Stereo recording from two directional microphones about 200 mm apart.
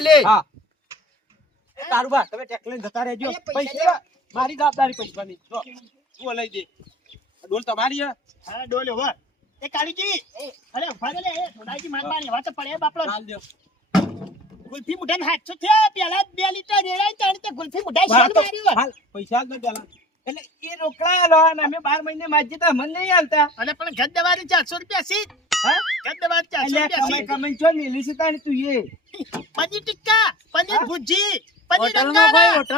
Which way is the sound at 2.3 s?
5° right (ahead or behind).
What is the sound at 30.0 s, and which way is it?
Speech, 20° left (ahead or behind).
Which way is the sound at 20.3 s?
40° left (ahead or behind).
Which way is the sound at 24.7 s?
20° left (ahead or behind).